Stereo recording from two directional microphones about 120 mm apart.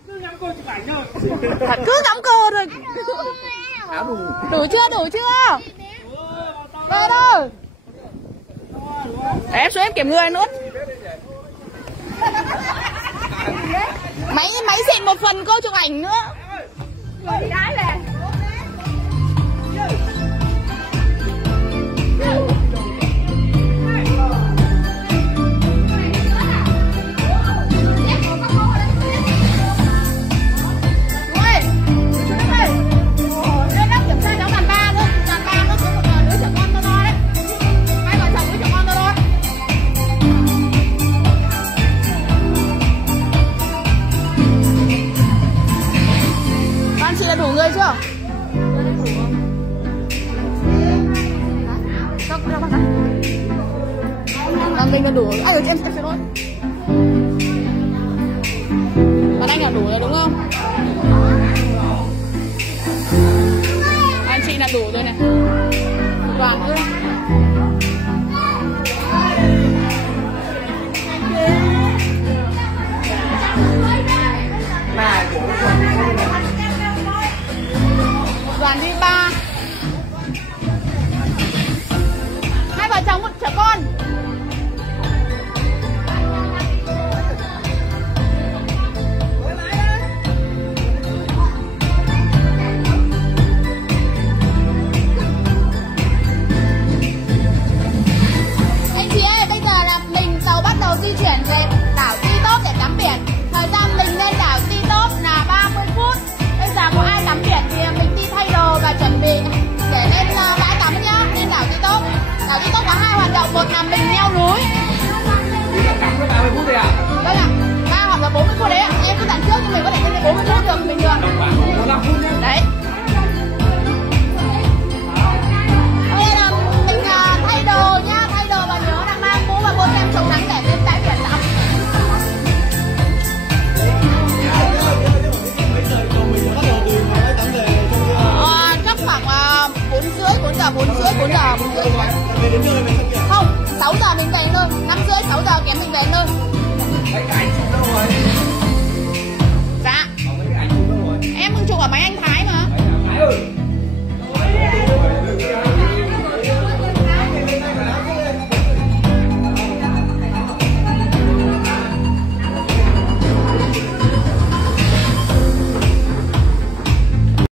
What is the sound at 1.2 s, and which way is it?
Speech, 20° left (ahead or behind).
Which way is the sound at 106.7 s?
15° left (ahead or behind).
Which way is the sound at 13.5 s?
10° left (ahead or behind).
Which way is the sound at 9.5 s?
10° left (ahead or behind).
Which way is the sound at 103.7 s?
30° left (ahead or behind).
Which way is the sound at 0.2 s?
25° left (ahead or behind).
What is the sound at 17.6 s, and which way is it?
Speech, 15° left (ahead or behind).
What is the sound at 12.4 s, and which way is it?
Speech, 25° right (ahead or behind).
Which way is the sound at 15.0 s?
45° left (ahead or behind).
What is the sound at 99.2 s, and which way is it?
Music, 40° left (ahead or behind).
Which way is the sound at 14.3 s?
30° left (ahead or behind).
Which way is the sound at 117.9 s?
30° left (ahead or behind).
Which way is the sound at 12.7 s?
15° right (ahead or behind).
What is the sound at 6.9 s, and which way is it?
Speech, 30° left (ahead or behind).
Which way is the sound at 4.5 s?
35° left (ahead or behind).